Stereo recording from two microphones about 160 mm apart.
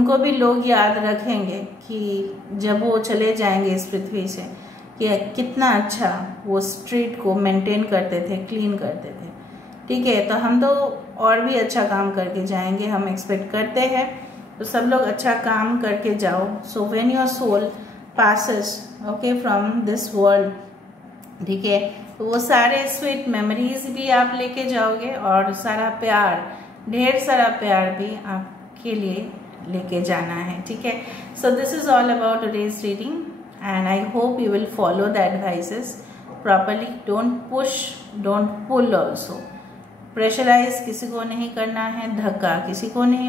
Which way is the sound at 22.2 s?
20° right (ahead or behind).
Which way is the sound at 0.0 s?
20° right (ahead or behind).